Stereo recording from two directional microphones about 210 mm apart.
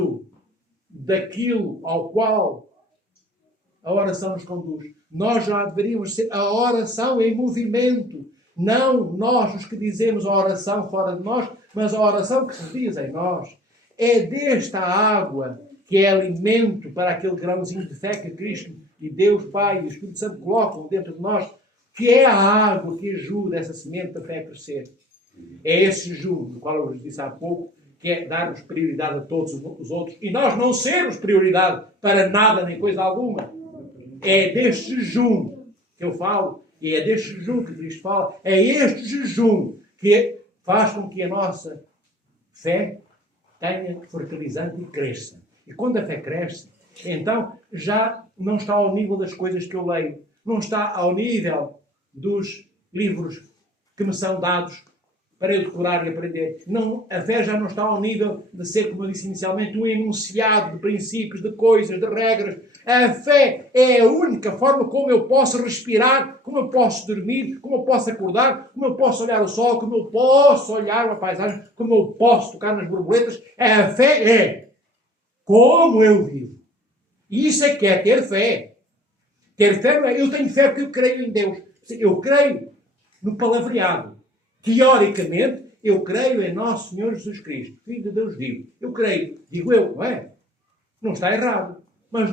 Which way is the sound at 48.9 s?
15° right (ahead or behind).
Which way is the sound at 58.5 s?
20° right (ahead or behind).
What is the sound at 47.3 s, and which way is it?
Speech, 15° right (ahead or behind).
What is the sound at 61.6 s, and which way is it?
Speech, 15° right (ahead or behind).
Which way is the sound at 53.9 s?
20° right (ahead or behind).